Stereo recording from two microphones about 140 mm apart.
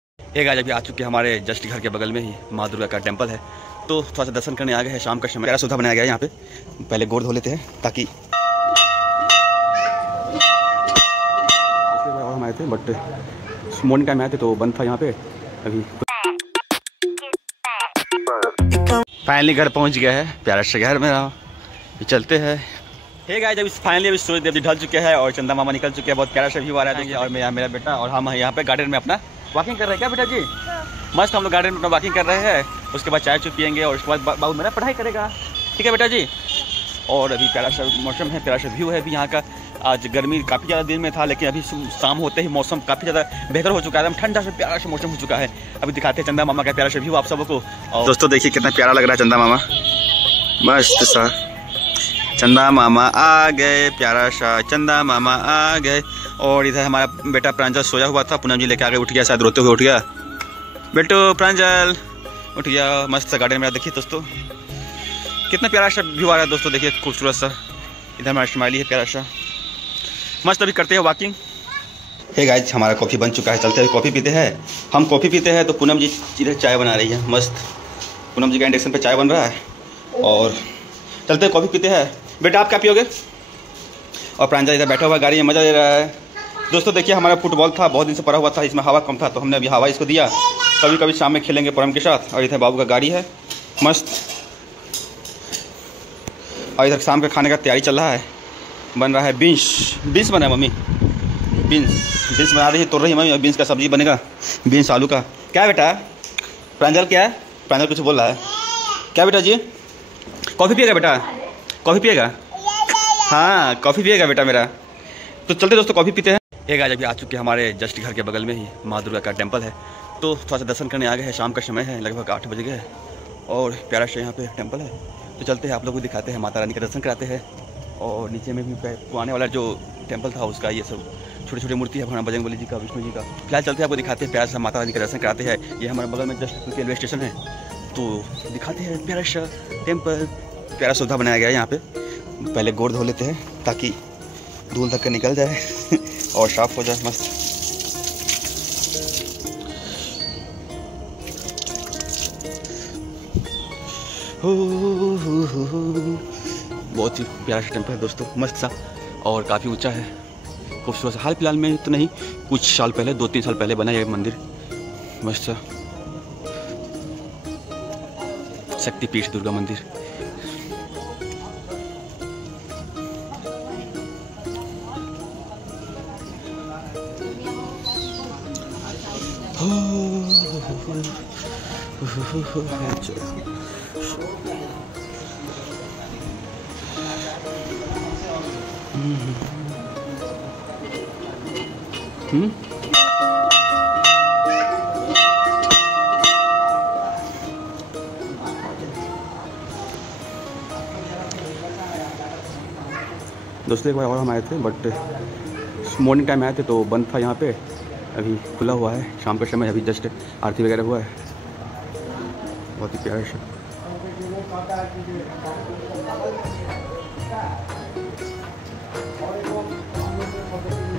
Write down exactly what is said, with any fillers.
एक आज अभी आ चुके हमारे जस्ट घर के बगल में ही माँ दुर्गा का टेम्पल है, तो थोड़ा सा दर्शन करने आ गए हैं। शाम का समय प्यारा सुधा बनाया गया है यहाँ पे। पहले गोड़ धो लेते हैं ताकि हम आए थे बट मॉर्निंग टाइम आए थे तो बंद था यहाँ पे। अभी फाइनली घर पहुँच गया है, प्यारा शहर में रहा, चलते हैं। हे गाइस, जब फाइनली अभी सूरज देव ढल चुके हैं और चंदा मामा निकल चुके हैं। बहुत प्यारा सा व्यू आ रहा है। और मैं यहाँ मेरा बेटा और हम यहाँ पे गार्डन में अपना वॉकिंग कर रहे हैं। क्या बेटा जी? मस्त हम लोग गार्डन में अपना वॉकिंग कर रहे हैं। उसके बाद चाय चुप पियेंगे और उसके बाद बाबू मेरा पढ़ाई करेगा। ठीक है बेटा जी। और अभी प्यारा सा मौसम है, प्यारा सा व्यू है अभी यहाँ का। आज गर्मी काफ़ी ज़्यादा दिन में था, लेकिन अभी शाम होते ही मौसम काफ़ी ज़्यादा बेहतर हो चुका है। एकदम ठंडा से प्यारा सा मौसम हो चुका है। अभी दिखाते हैं चंदा मामा का प्यारा सा व्यू आप सबको। और दोस्तों देखिए कितना प्यारा लग रहा है चंदा मामा, मस्त सा चंदा मामा आ गए, प्यारा सा चंदा मामा आ गए। और इधर हमारा बेटा प्रांजल सोया हुआ था, पूनम जी लेके आगे उठ गया, शायद रोते हुए उठ गया। बेटो प्रांजल उठ गया। मस्त सा गार्डन में देखिए दोस्तों कितना प्यारा सा व्यू आ रहा है दोस्तों। देखिए खूबसूरत सा इधर हमारा स्माइली है, प्यारा सा मस्त। अभी करते हैं वॉकिंग। हे गाइस, हमारा कॉफ़ी बन चुका है, चलते हैं कॉफ़ी पीते हैं। हम कॉफ़ी पीते हैं तो पूनम जी इधर चाय बना रही है मस्त। पूनम जी का इंडक्शन पे चाय बन रहा है और चलते हैं कॉफ़ी पीते हैं। बेटा आप क्या पियोगे? और प्रांजल इधर बैठा हुआ गाड़ी में मज़ा ले रहा है दोस्तों। देखिए हमारा फुटबॉल था, बहुत दिन से पड़ा हुआ था, इसमें हवा कम था तो हमने अभी हवा इसको दिया। कभी कभी शाम में खेलेंगे पूनम के साथ। और इधर बाबू का गाड़ी है मस्त। और इधर शाम के खाने का तैयारी चल रहा है, बन रहा है बीन्स। बीन्स बना है मम्मी, बीन्स बीन्स बना रही है, तोड़ रही है मम्मी। और बीन्स का सब्जी बनेगा, बीन्स आलू का। क्या बेटा? प्रांजल क्या है? प्रांजल कुछ बोल रहा है। क्या बेटा जी? कॉफ़ी पिएगा बेटा? कॉफ़ी पिएगा? हाँ कॉफ़ी पिएगा बेटा मेरा। तो चलते दोस्तों कॉफ़ी पीते हैं। एक आज अभी आ चुके हमारे जस्ट घर के बगल में ही माँ दुर्गा का टेम्पल है, तो थोड़ा सा दर्शन करने आ गए हैं। शाम का समय है, लगभग आठ बज गए और प्यारा सा यहाँ पे टेम्पल है। तो चलते हैं, आप लोग को दिखाते हैं, माता रानी का दर्शन कराते हैं। और नीचे में भी पुराने वाला जो टेम्पल था उसका ये सब छोटी छोटी मूर्ति है, भगवान बजरंगबली जी का, विष्णु जी का। फिलहाल चलते हैं, आपको दिखाते हैं, प्यारा सा माता रानी का दर्शन कराते हैं। ये हमारे बगल में जस्ट रेलवे स्टेशन है, तो दिखाते हैं प्यारा सा टेम्पल। प्यारा सुविधा बनाया गया है यहाँ पे। पहले गोड़ धो लेते हैं ताकि धूल धक्का निकल जाए और साफ हो जाए मस्त। हो, हो, हो, हो। बहुत ही प्यारा सा टेम्पल है दोस्तों, मस्त सा और काफ़ी ऊंचा है, खूबसूरत सा। हाल फिलहाल में तो नहीं, कुछ साल पहले, दो तीन साल पहले बना ये मंदिर मस्त सा। शक्तिपीठ दुर्गा मंदिर। हम्म दोस्तों एक बार और हम आए थे बट मॉर्निंग टाइम आए थे तो बंद था यहाँ पे। अभी खुला हुआ है, शाम का समय, अभी जस्ट आरती वगैरह हुआ है। बहुत ही प्यारा सा।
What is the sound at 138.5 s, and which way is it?
Speech, 10° left (ahead or behind).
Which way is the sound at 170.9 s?
Centre (ahead or behind).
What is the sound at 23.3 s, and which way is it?
Speech, centre (ahead or behind).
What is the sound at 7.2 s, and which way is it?
Speech, 25° left (ahead or behind).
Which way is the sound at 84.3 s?
15° left (ahead or behind).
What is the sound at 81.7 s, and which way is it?
A man's voice, 20° left (ahead or behind).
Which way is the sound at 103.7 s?
10° left (ahead or behind).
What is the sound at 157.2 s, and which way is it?
Speech, 10° left (ahead or behind).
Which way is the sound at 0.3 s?
Centre (ahead or behind).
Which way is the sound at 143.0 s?
25° left (ahead or behind).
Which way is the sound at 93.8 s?
20° left (ahead or behind).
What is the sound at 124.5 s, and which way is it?
A man's voice, 20° right (ahead or behind).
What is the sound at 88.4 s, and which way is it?
A man's voice, 5° left (ahead or behind).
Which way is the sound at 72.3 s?
5° left (ahead or behind).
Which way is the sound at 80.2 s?
60° left (ahead or behind).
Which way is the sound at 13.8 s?
5° left (ahead or behind).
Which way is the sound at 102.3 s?
15° left (ahead or behind).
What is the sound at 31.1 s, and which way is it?
Speech, 5° right (ahead or behind).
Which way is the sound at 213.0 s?
Centre (ahead or behind).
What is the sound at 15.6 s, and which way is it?
Music, 5° left (ahead or behind).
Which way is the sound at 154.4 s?
5° left (ahead or behind).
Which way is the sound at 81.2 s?
10° left (ahead or behind).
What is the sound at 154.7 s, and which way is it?
Music, centre (ahead or behind).